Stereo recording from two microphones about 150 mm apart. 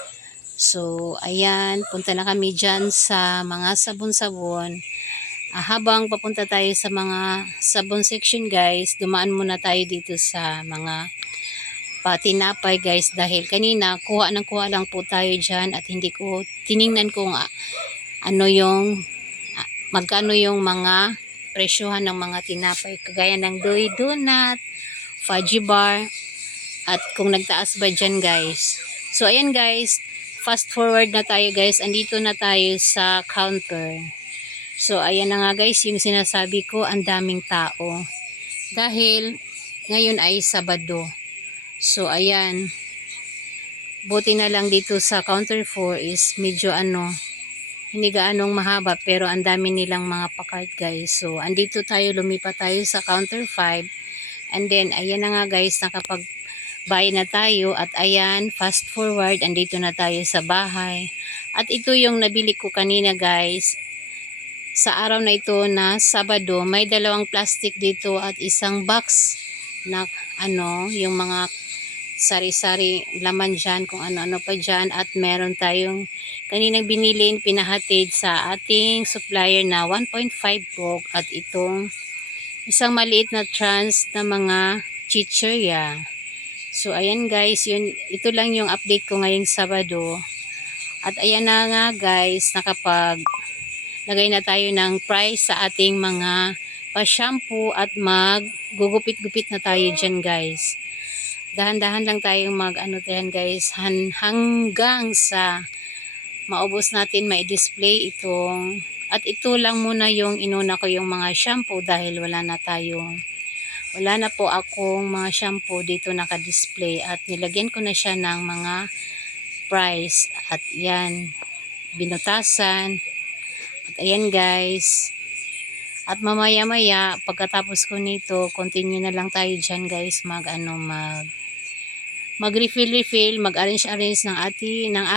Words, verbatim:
So, ayan, punta na kami dyan sa mga sabon-sabon. Ah, habang papunta tayo sa mga sabon section guys, dumaan muna tayo dito sa mga patinapay guys. Dahil kanina, kuha ng kuha lang po tayo dyan at hindi ko tiningnan kung ah, ano yung, ah, magkano yung mga presyohan ng mga tinapay. Kagaya ng Doy Donut, Fudgy Bar, at kung nagtaas ba dyan guys. So, ayan guys. Fast forward na tayo guys, andito na tayo sa counter. So ayan na nga guys, yung sinasabi ko, ang daming tao. Dahil ngayon ay Sabado. So ayan, buti na lang dito sa counter four is medyo ano, hindi gaanong mahaba pero ang dami nilang mga pakart guys. So andito tayo, lumipat tayo sa counter five. And then ayan na nga guys, nakapag bayad na tayo at ayan, fast forward, andito na tayo sa bahay. At ito yung nabili ko kanina guys. Sa araw na ito na Sabado, may dalawang plastic dito at isang box na ano, yung mga sari-sari laman dyan, kung ano-ano pa dyan. At meron tayong kaninang binilin, pinahatid sa ating supplier na one point five book. At itong isang maliit na trans na mga chichirya. So, ayan guys, yun, ito lang yung update ko ngayong Sabado. At ayan na nga guys, nakapag lagay na tayo ng price sa ating mga pa-shampoo at mag-gugupit-gupit na tayo dyan guys. Dahan-dahan lang tayong mag-ano tayan guys, hanggang sa maubos natin mai-display itong. At ito lang muna yung inuna ko yung mga shampoo dahil wala na tayong Wala na po akong mga shampoo dito naka-display at nilagyan ko na siya ng mga price. At yan, binutasan. At ayan guys. At mamaya-maya, pagkatapos ko nito, continue na lang tayo dyan guys. Mag, ano, mag, mag-refill-refill, mag-arrange-arrange ng ating, ng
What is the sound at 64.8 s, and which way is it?
Speech, 20° left (ahead or behind).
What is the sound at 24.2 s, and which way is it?
Speech, 15° left (ahead or behind).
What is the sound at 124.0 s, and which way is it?
Speech, 15° left (ahead or behind).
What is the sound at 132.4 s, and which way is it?
Speech, 10° left (ahead or behind).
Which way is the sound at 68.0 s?
15° left (ahead or behind).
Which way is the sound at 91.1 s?
15° left (ahead or behind).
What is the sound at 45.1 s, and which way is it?
Speech, 15° left (ahead or behind).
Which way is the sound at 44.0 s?
15° left (ahead or behind).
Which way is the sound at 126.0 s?
15° left (ahead or behind).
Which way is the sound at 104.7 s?
25° left (ahead or behind).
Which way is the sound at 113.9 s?
10° left (ahead or behind).